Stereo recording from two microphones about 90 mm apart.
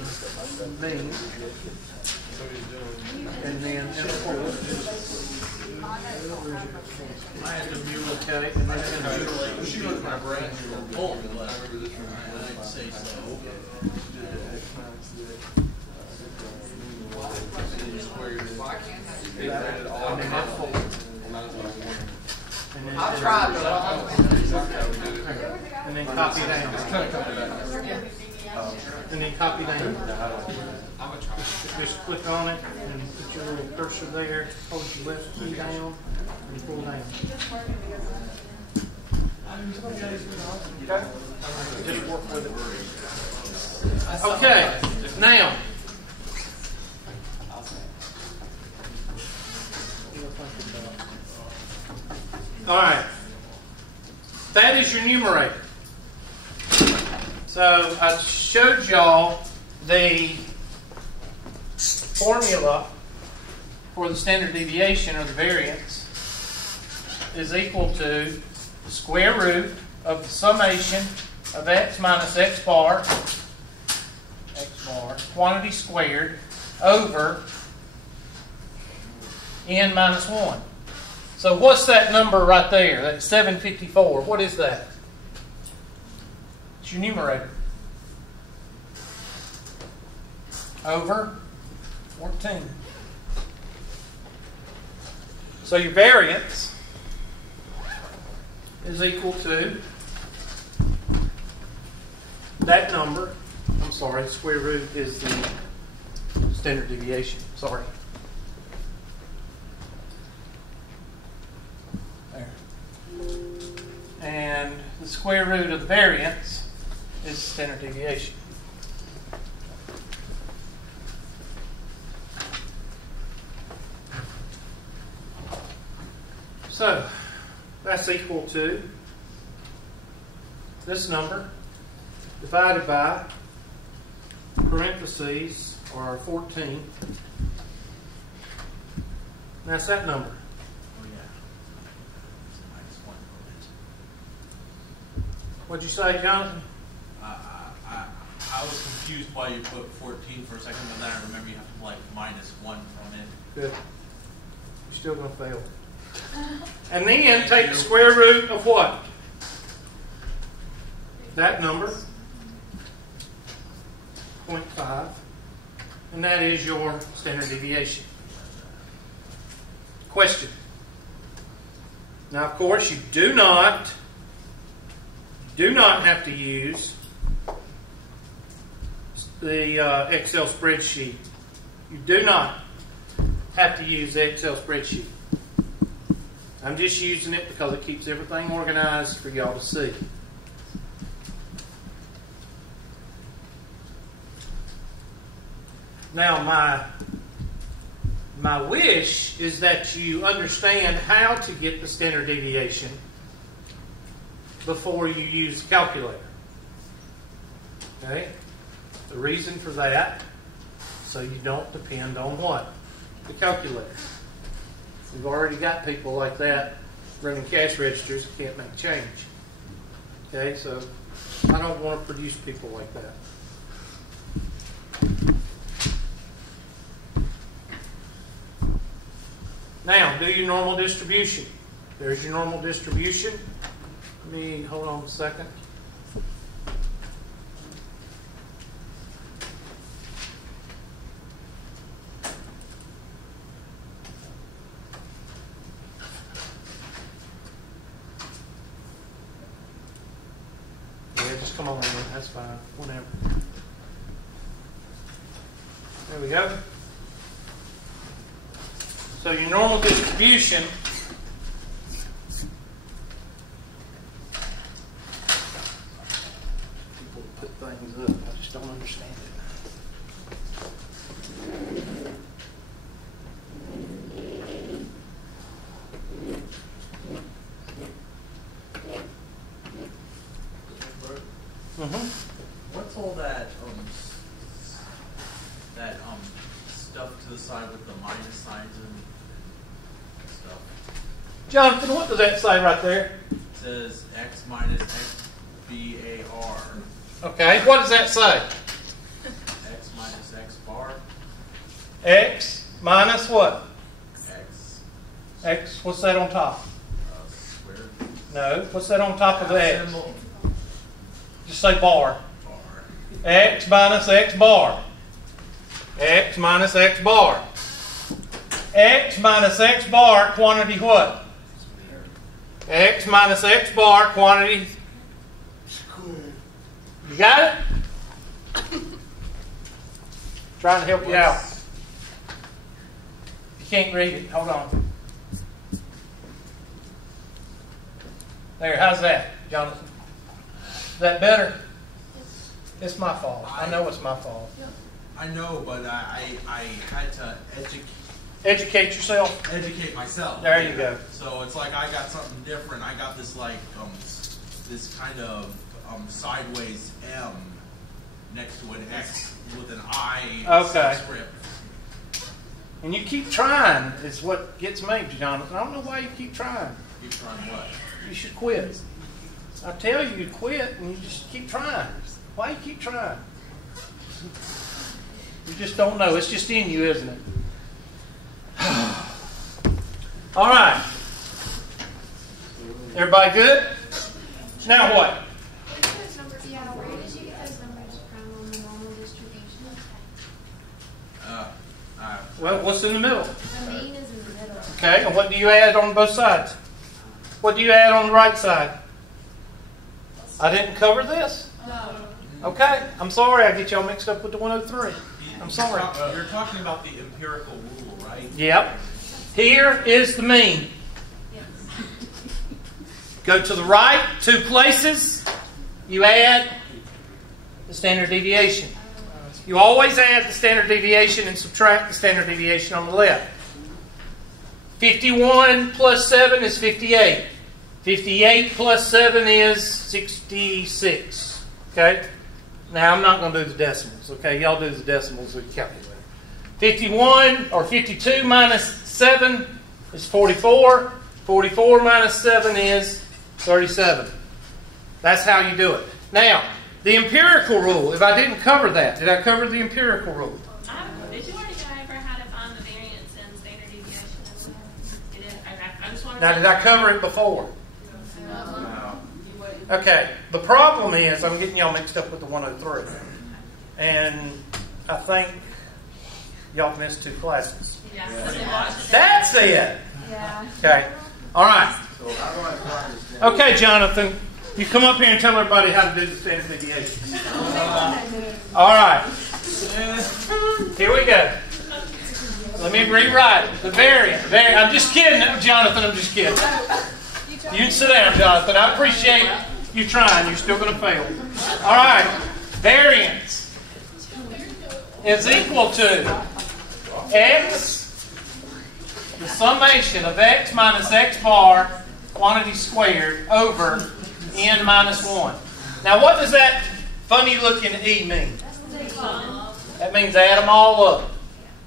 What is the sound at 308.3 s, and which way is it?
Speech, 15° left (ahead or behind).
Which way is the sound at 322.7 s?
5° left (ahead or behind).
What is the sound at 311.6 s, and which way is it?
Speech, 15° left (ahead or behind).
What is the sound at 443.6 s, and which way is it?
Speech, 10° left (ahead or behind).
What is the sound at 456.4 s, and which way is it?
Speech, 55° right (ahead or behind).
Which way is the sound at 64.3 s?
15° left (ahead or behind).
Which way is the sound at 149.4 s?
45° left (ahead or behind).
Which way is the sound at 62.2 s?
15° left (ahead or behind).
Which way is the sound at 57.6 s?
45° right (ahead or behind).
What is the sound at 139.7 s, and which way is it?
A man's voice, 50° right (ahead or behind).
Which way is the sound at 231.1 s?
35° right (ahead or behind).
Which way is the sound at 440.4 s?
5° left (ahead or behind).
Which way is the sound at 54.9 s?
55° right (ahead or behind).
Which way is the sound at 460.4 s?
55° right (ahead or behind).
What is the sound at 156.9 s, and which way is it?
A woman's voice, 20° right (ahead or behind).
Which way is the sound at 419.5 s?
45° right (ahead or behind).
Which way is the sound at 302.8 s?
5° left (ahead or behind).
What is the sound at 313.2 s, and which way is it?
Speech, 10° left (ahead or behind).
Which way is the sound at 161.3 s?
50° right (ahead or behind).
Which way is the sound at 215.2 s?
40° right (ahead or behind).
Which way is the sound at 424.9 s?
5° left (ahead or behind).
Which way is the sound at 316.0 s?
5° left (ahead or behind).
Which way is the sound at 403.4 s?
45° right (ahead or behind).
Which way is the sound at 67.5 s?
20° left (ahead or behind).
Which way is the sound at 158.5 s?
20° right (ahead or behind).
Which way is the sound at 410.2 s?
5° left (ahead or behind).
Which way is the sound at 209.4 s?
55° right (ahead or behind).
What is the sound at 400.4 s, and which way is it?
A man's voice, 45° right (ahead or behind).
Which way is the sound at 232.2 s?
55° right (ahead or behind).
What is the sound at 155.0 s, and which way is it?
Speech, 40° right (ahead or behind).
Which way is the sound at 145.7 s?
45° right (ahead or behind).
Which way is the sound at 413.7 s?
50° right (ahead or behind).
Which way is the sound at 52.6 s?
40° right (ahead or behind).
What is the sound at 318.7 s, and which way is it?
Speech, 5° left (ahead or behind).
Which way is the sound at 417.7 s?
10° left (ahead or behind).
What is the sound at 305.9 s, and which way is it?
Speech, 10° left (ahead or behind).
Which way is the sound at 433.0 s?
45° right (ahead or behind).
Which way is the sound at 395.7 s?
10° left (ahead or behind).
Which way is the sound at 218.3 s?
40° right (ahead or behind).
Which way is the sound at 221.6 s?
35° right (ahead or behind).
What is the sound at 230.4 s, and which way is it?
Speech, 50° right (ahead or behind).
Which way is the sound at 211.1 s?
45° right (ahead or behind).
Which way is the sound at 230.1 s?
35° right (ahead or behind).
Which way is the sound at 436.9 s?
10° left (ahead or behind).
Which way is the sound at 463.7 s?
50° right (ahead or behind).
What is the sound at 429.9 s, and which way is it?
Speech, 50° right (ahead or behind).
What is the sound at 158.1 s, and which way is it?
Speech, 40° right (ahead or behind).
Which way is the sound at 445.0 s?
45° right (ahead or behind).